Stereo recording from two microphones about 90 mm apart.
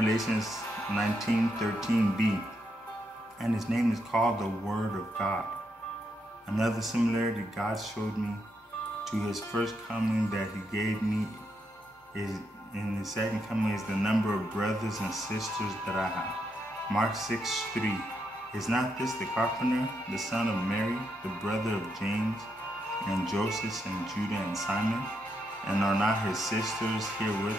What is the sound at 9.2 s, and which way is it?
Speech, centre (ahead or behind).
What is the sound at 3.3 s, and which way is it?
Speech, centre (ahead or behind).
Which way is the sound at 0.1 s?
Centre (ahead or behind).